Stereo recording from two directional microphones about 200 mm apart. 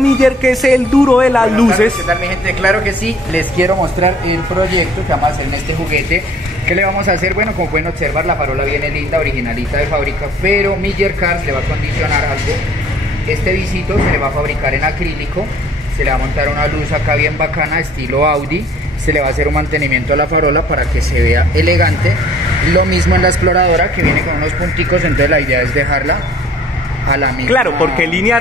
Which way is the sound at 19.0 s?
35° right (ahead or behind).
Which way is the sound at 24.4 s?
65° right (ahead or behind).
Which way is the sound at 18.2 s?
55° right (ahead or behind).